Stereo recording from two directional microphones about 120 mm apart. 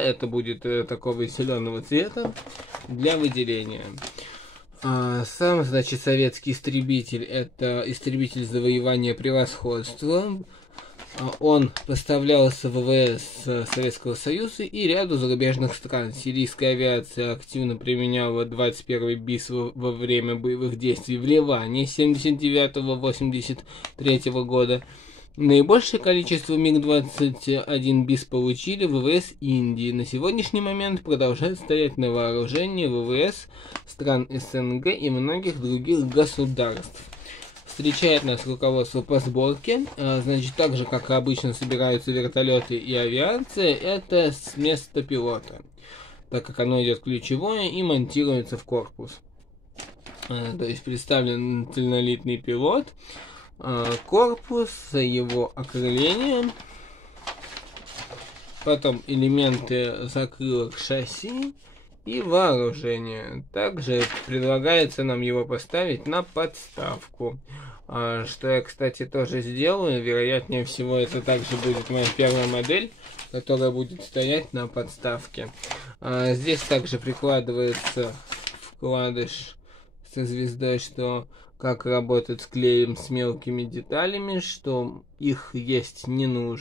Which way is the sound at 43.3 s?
50° left (ahead or behind).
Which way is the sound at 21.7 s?
45° left (ahead or behind).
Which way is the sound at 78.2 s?
50° left (ahead or behind).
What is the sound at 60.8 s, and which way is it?
Speech, 30° left (ahead or behind).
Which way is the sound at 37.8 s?
55° left (ahead or behind).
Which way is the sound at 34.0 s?
35° left (ahead or behind).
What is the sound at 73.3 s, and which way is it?
Speech, 50° left (ahead or behind).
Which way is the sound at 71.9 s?
85° left.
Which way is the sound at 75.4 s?
Centre (ahead or behind).